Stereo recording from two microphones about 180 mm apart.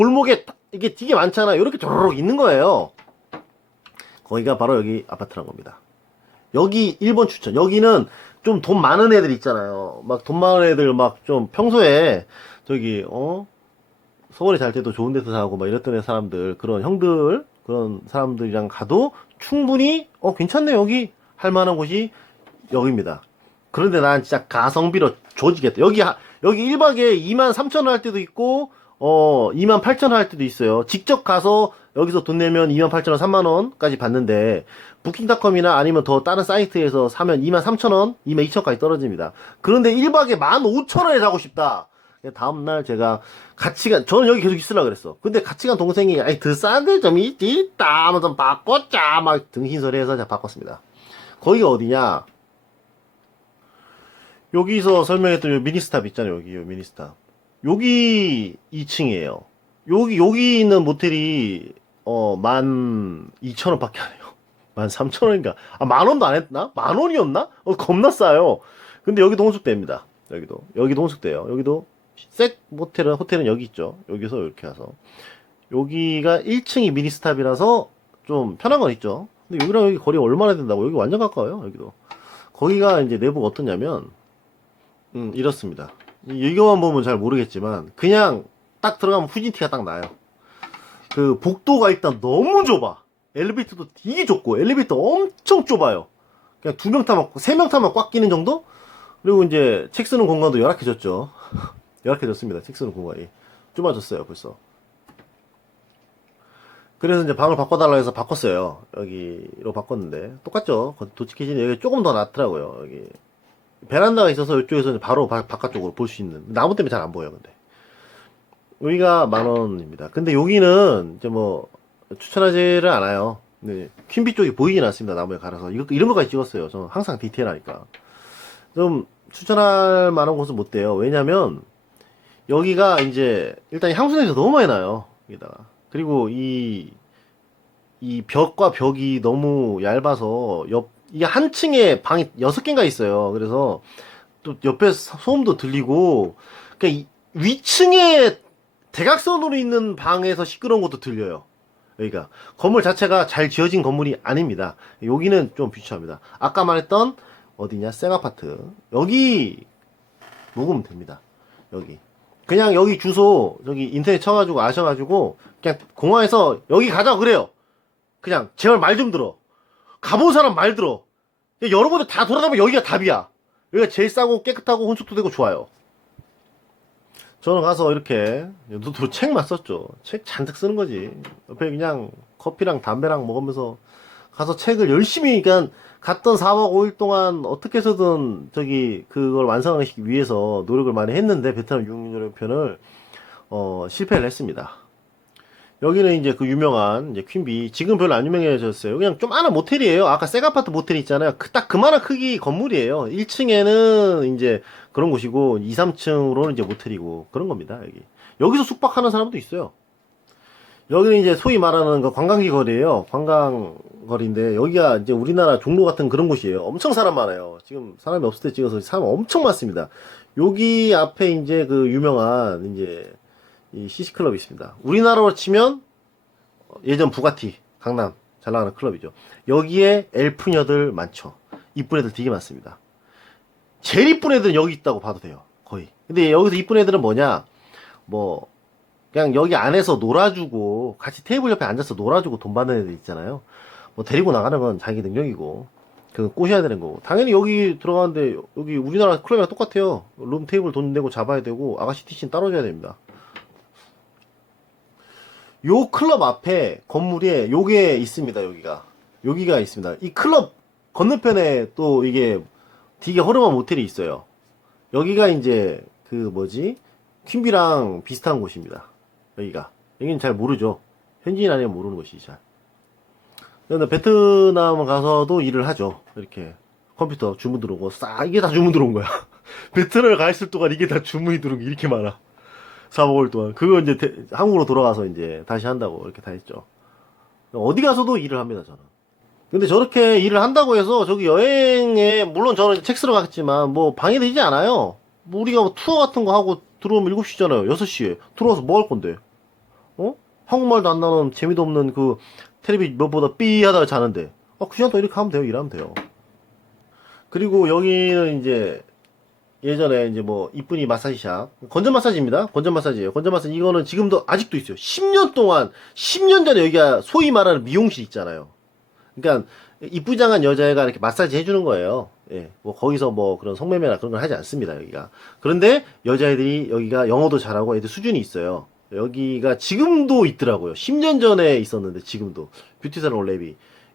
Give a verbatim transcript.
골목에 이게 되게 많잖아요. 이렇게 조르륵 있는 거예요. 거기가 바로 여기 아파트란 겁니다. 여기 일 번 추천. 여기는 좀 돈 많은 애들 있잖아요. 막 돈 많은 애들 막 좀 평소에 저기 어 서울에 잘 때도 좋은 데서 사고 막 이랬던 사람들, 그런 형들, 그런 사람들이랑 가도 충분히 어 괜찮네 여기 할 만한 곳이 여기입니다. 그런데 난 진짜 가성비로 조지겠다. 여기 여기 일 박에 이만 삼천 원 할 때도 있고 어 이만 팔천 원 할 때도 있어요. 직접 가서 여기서 돈 내면 이만 팔천 원, 삼만 원까지 받는데 부킹닷컴이나 아니면 더 다른 사이트에서 사면 이만 삼천 원, 이만 이천 원까지 떨어집니다. 그런데 일 박에 만 오천 원에 사고 싶다. 다음날 제가 같이 간, 저는 여기 계속 있으려고 그랬어. 근데 같이 간 동생이 아이 더 싼데 좀 있다 하면서 바꿨자 막 등신소리 해서 제가 바꿨습니다. 거기가 어디냐, 여기서 설명했던 요 미니스탑 있잖아요. 여기 요 미니스탑 여기 이 층이에요. 여기 여기 있는 모텔이 어 만 이천 원 밖에 안 해요. 만 삼천 원인가, 아 만 원도 안 했나? 만 원이었나? 어 겁나 싸요. 근데 여기도 홍숙대입니다. 여기도 여기도 홍숙대예요. 여기도 색 모텔은 호텔은 여기 있죠. 여기서 이렇게 와서 여기가 일 층이 미니스탑이라서 좀 편한 건 있죠. 근데 여기랑 여기 거리 얼마나 된다고? 여기 완전 가까워요. 여기도. 거기가 이제 내부가 어떠냐면 음 이렇습니다. 이거만 보면 잘 모르겠지만 그냥 딱 들어가면 후진티가 딱 나요. 그 복도가 일단 너무 좁아. 엘리베이터도 되게 좁고 엘리베이터 엄청 좁아요. 그냥 두 명 타면 세 명 타면 꽉 끼는 정도? 그리고 이제 책 쓰는 공간도 열악해졌죠. 열악해졌습니다. 책 쓰는 공간이 좁아졌어요 벌써. 그래서 이제 방을 바꿔달라 해서 바꿨어요. 여기로 바꿨는데 똑같죠. 도치키친이 여기 조금 더 낫더라고요. 여기 베란다가 있어서 이쪽에서 바로 바, 바깥쪽으로 볼 수 있는, 나무 때문에 잘 안 보여요. 근데 여기가 만 원입니다. 근데 여기는 이제 뭐 추천하지를 않아요. 네, 퀸비 쪽이 보이진 않습니다. 나무에 갈아서 이거, 이런 것까지 찍었어요. 저는 항상 디테일하니까 좀 추천할 만한 곳은 못 돼요. 왜냐면 여기가 이제 일단 향수 냄새 너무 많이 나요. 여기다가 그리고 이 이 벽과 벽이 너무 얇아서 옆 이게 한 층에 방이 여섯 개인가 있어요. 그래서 또 옆에 소음도 들리고, 그러니까 위층에 대각선으로 있는 방에서 시끄러운 것도 들려요. 여기가 건물 자체가 잘 지어진 건물이 아닙니다. 여기는 좀 비추합니다. 아까 말했던 어디냐, 쌩아파트 여기 묵으면 됩니다. 여기 그냥 여기 주소 저기 인터넷 쳐가지고 아셔가지고 그냥 공항에서 여기 가자 그래요. 그냥 제발 말 좀 들어. 가본 사람 말 들어. 여러 군데 다 돌아다니면 여기가 답이야. 여기가 제일 싸고 깨끗하고 혼숙도 되고 좋아요. 저는 가서 이렇게 노트로 책만 썼죠. 책 잔뜩 쓰는 거지. 옆에 그냥 커피랑 담배랑 먹으면서 가서 책을 열심히, 그러니까 갔던 사 박 오 일 동안 어떻게 해서든 저기 그걸 완성하기 위해서 노력을 많이 했는데, 베트남 육류요리 편을 어 실패를 했습니다. 여기는 이제 그 유명한 이제 퀸비, 지금 별로 안 유명해졌어요. 그냥 좀 아는 모텔이에요. 아까 새가파트 모텔 있잖아요. 그, 딱 그만한 크기 건물이에요. 일 층에는 이제 그런 곳이고 이, 삼 층으로는 이제 모텔이고 그런 겁니다. 여기 여기서 숙박하는 사람도 있어요. 여기는 이제 소위 말하는 그 관광지 거리예요. 관광거리인데 여기가 이제 우리나라 종로 같은 그런 곳이에요. 엄청 사람 많아요. 지금 사람이 없을 때 찍어서 사람 엄청 많습니다. 여기 앞에 이제 그 유명한 이제 이 씨씨클럽이 있습니다. 우리나라로 치면 예전 부가티 강남 잘 나가는 클럽이죠. 여기에 엘프녀들 많죠. 이쁜 애들 되게 많습니다. 제일 이쁜 애들은 여기 있다고 봐도 돼요. 거의. 근데 여기서 이쁜 애들은 뭐냐, 뭐 그냥 여기 안에서 놀아주고 같이 테이블 옆에 앉아서 놀아주고 돈 받는 애들 있잖아요. 뭐 데리고 나가는 건 자기 능력이고 그건 꼬셔야 되는 거고. 당연히 여기 들어가는데 여기 우리나라 클럽이랑 똑같아요. 룸 테이블 돈 내고 잡아야 되고 아가씨 티씨는 따로 줘야 됩니다. 요 클럽 앞에 건물에 요게 있습니다. 여기가 여기가 있습니다. 이 클럽 건너편에 또 이게 되게 허름한 모텔이 있어요. 여기가 이제 그 뭐지, 퀸비랑 비슷한 곳입니다. 여기가 여기는 잘 모르죠. 현지인 아니면 모르는 곳이 잘. 근데 베트남 가서도 일을 하죠. 이렇게 컴퓨터 주문 들어온 거 싹, 이게 다 주문 들어온 거야. 베트남을 가 있을 동안 이게 다 주문이 들어온 게 이렇게 많아. 사 박 오 일 동안. 그거 이제 대, 한국으로 돌아가서 이제 다시 한다고 이렇게 다 했죠. 어디 가서도 일을 합니다, 저는. 근데 저렇게 일을 한다고 해서 저기 여행에, 물론 저는 책 쓰러 갔지만 뭐 방해되지 않아요. 뭐 우리가 뭐 투어 같은 거 하고 들어오면 일곱 시잖아요. 여섯 시에. 들어와서 뭐 할 건데? 어? 한국말도 안 나오는 재미도 없는 그 텔레비 몇보다 삐 하다가 자는데. 아, 그 시간 또 이렇게 하면 돼요. 일하면 돼요. 그리고 여기는 이제 예전에 이제 뭐 이쁜이 마사지샵, 건전 마사지입니다. 건전 마사지예요. 건전 마사지 이거는 지금도 아직도 있어요. 십 년 동안, 십 년 전에 여기가 소위 말하는 미용실 있잖아요. 그러니까 이쁘장한 여자애가 이렇게 마사지 해주는 거예요. 예, 뭐 거기서 뭐 그런 성매매나 그런 걸 하지 않습니다. 여기가. 그런데 여자애들이 여기가 영어도 잘하고 애들 수준이 있어요. 여기가 지금도 있더라고요. 십 년 전에 있었는데 지금도 뷰티살롱 랩이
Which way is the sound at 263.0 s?
10° left (ahead or behind).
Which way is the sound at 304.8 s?
15° left (ahead or behind).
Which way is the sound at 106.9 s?
15° left (ahead or behind).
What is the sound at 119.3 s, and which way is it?
Speech, 5° left (ahead or behind).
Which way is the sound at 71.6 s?
5° left (ahead or behind).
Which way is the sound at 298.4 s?
15° left (ahead or behind).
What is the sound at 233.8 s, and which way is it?
Speech, centre (ahead or behind).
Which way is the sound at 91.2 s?
15° left (ahead or behind).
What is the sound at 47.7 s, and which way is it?
Speech, 10° left (ahead or behind).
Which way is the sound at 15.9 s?
Centre (ahead or behind).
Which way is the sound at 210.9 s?
10° left (ahead or behind).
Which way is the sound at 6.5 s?
20° left (ahead or behind).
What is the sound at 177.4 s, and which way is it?
Speech, 25° left (ahead or behind).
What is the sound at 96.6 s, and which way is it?
Speech, 15° left (ahead or behind).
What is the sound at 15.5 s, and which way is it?
Speech, 25° left (ahead or behind).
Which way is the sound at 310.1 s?
5° left (ahead or behind).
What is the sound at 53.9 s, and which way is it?
A man's voice, 15° left (ahead or behind).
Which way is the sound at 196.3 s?
Centre (ahead or behind).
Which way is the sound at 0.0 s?
10° left (ahead or behind).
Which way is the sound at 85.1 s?
5° left (ahead or behind).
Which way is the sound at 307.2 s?
20° left (ahead or behind).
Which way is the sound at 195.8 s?
20° left (ahead or behind).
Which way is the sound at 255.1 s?
20° left (ahead or behind).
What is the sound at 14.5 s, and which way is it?
Speech, 20° left (ahead or behind).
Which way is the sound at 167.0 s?
Centre (ahead or behind).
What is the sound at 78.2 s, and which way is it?
Speech, centre (ahead or behind).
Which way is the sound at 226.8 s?
Centre (ahead or behind).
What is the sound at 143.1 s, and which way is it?
Speech, centre (ahead or behind).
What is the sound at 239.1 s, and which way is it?
Speech, centre (ahead or behind).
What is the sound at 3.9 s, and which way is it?
Speech, 20° left (ahead or behind).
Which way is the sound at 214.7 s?
20° left (ahead or behind).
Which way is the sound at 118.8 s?
5° left (ahead or behind).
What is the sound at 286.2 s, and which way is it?
Speech, 10° left (ahead or behind).